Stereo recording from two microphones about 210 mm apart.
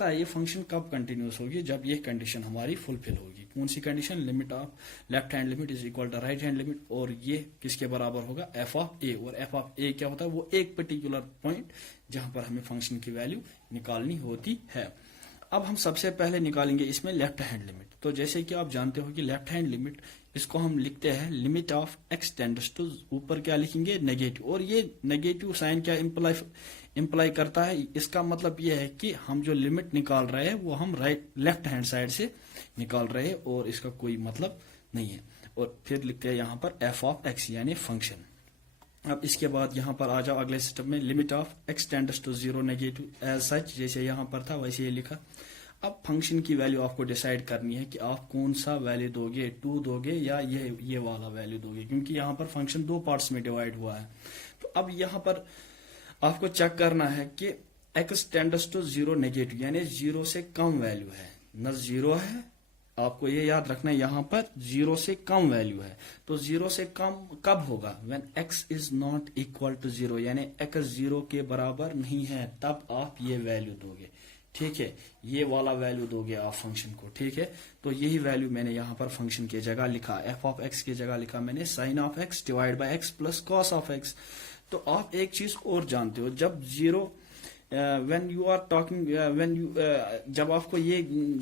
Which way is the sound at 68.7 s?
50° left (ahead or behind).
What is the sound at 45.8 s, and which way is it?
Speech, 50° left (ahead or behind).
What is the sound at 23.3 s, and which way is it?
A man's voice, 50° left (ahead or behind).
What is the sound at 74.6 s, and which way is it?
A man's voice, 50° left (ahead or behind).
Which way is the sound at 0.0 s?
55° left (ahead or behind).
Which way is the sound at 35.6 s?
50° left (ahead or behind).